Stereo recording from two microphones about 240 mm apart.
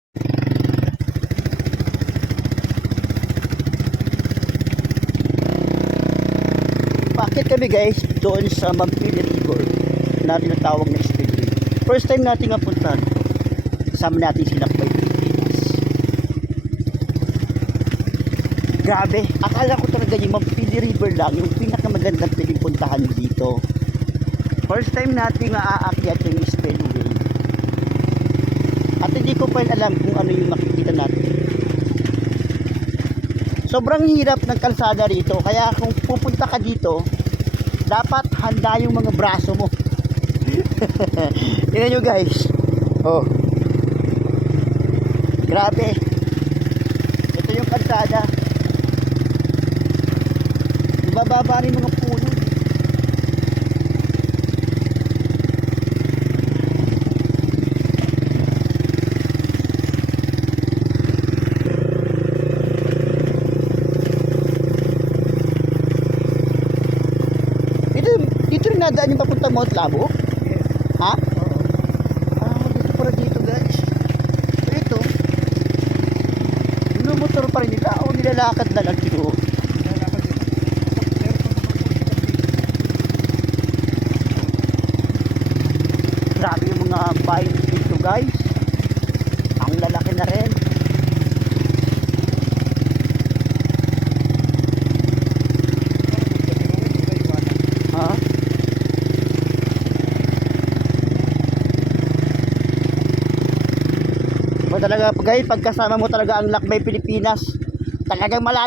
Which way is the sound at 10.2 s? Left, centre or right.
Centre.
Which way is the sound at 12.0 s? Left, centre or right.
Centre.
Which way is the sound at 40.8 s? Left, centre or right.
Centre.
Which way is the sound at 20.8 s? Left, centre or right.
Centre.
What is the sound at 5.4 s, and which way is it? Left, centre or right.
Vehicle, right.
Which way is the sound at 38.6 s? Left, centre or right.
Centre.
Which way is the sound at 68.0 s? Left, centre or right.
Centre.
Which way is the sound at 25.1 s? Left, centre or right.
Centre.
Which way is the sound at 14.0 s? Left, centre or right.
Centre.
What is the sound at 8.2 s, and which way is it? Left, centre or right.
Speech, centre.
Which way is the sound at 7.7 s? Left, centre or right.
Centre.